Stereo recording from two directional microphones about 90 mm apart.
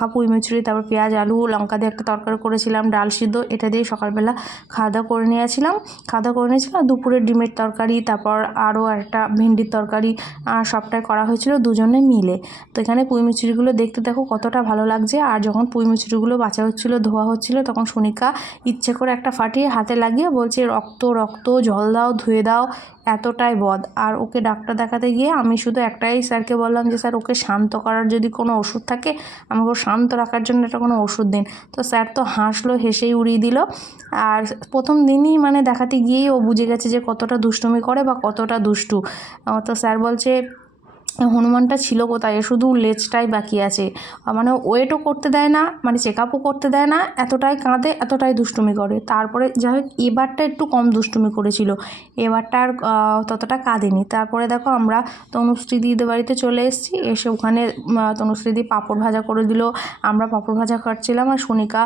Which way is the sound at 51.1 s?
Centre (ahead or behind).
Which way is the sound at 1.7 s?
30° right (ahead or behind).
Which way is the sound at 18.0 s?
25° right (ahead or behind).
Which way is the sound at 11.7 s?
15° right (ahead or behind).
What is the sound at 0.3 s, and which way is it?
A woman's voice, 30° right (ahead or behind).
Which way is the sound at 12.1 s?
30° right (ahead or behind).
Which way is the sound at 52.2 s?
25° right (ahead or behind).